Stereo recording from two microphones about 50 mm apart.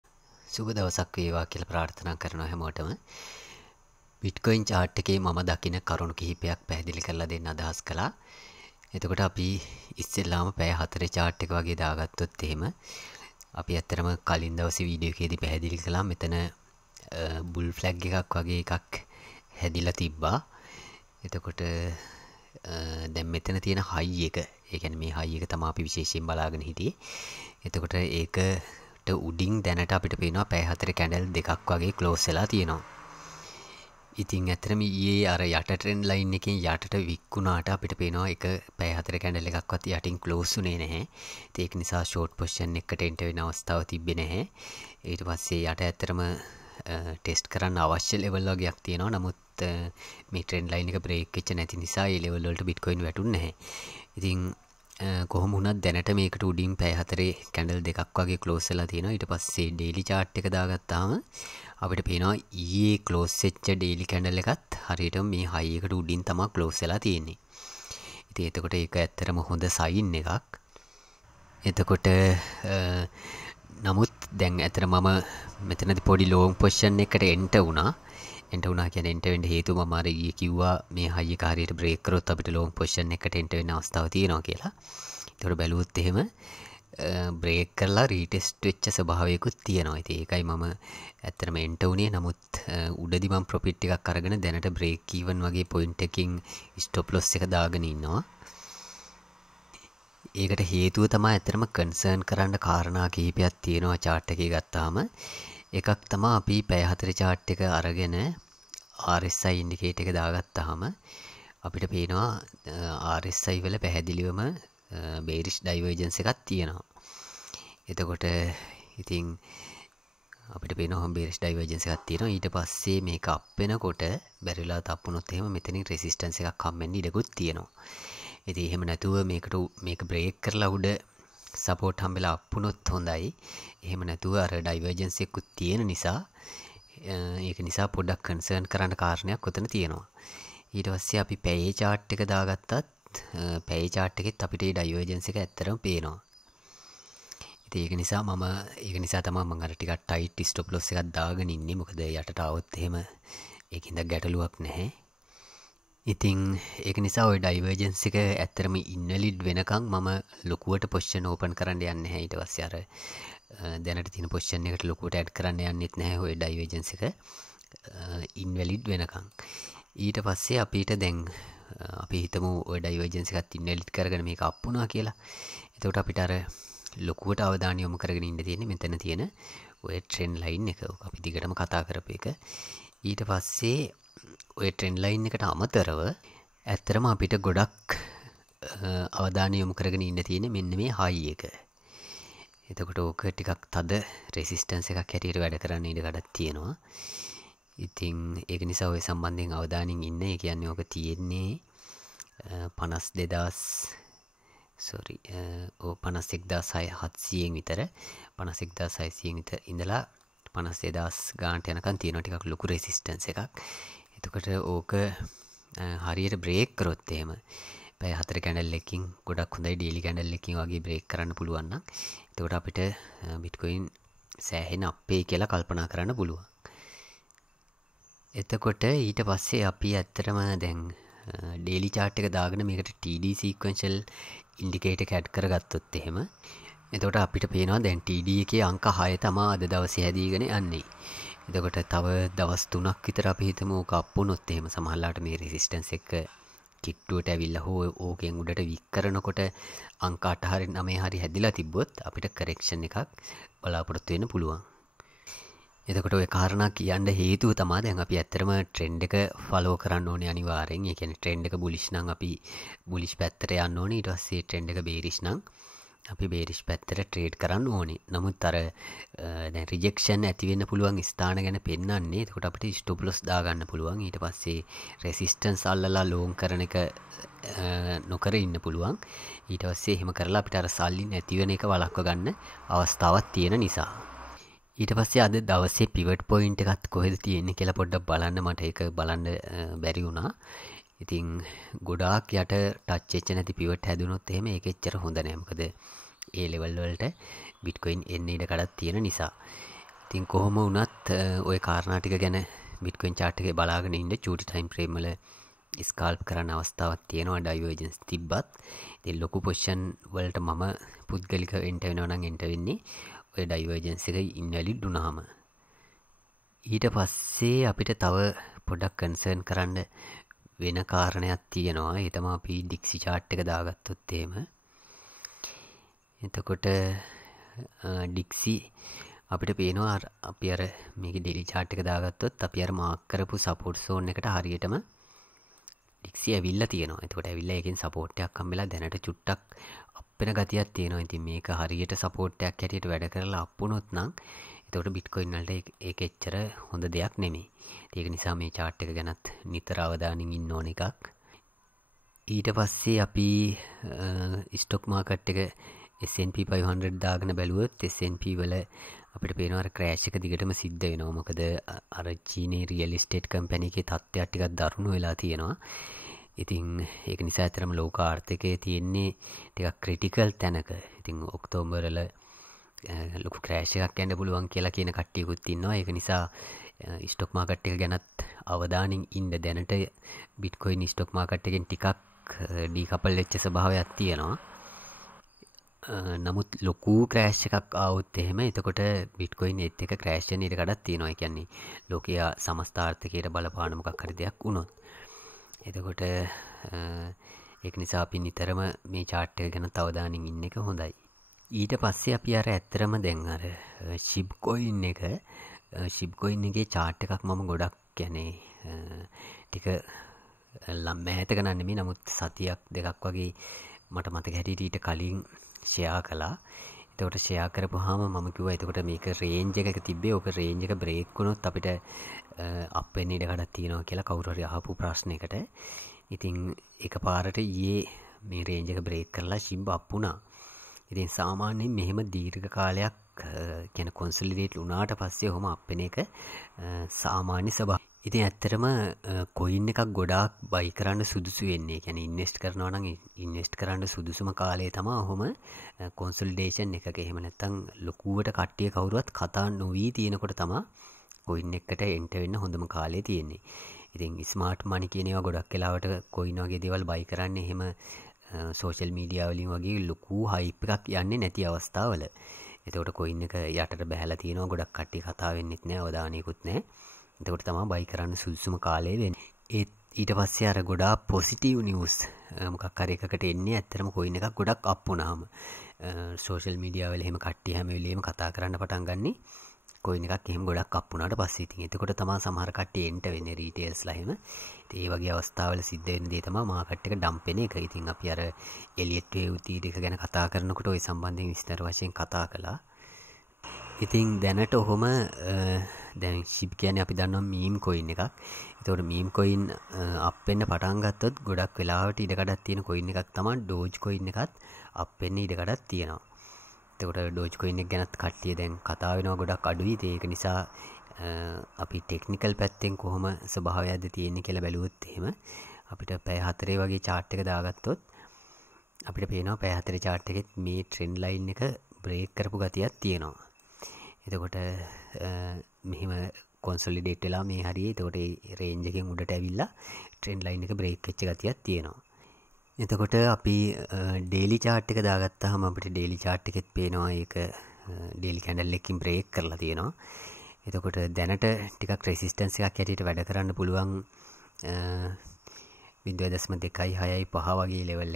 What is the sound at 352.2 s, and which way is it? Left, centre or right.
Speech, right.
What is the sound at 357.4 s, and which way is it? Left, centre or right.
Speech, right.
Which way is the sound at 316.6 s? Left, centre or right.
Right.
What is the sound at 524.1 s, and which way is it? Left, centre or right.
Speech, right.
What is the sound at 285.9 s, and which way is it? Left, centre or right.
Speech, right.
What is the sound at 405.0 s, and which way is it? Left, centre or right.
Speech, right.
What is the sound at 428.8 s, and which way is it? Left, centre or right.
Speech, right.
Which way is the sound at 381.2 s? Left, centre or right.
Right.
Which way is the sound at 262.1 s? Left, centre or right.
Right.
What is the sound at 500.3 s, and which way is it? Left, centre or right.
Speech, right.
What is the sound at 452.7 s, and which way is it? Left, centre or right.
Speech, right.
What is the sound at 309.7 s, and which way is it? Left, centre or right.
Speech, right.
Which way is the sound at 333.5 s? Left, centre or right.
Right.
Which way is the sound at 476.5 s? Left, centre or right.
Right.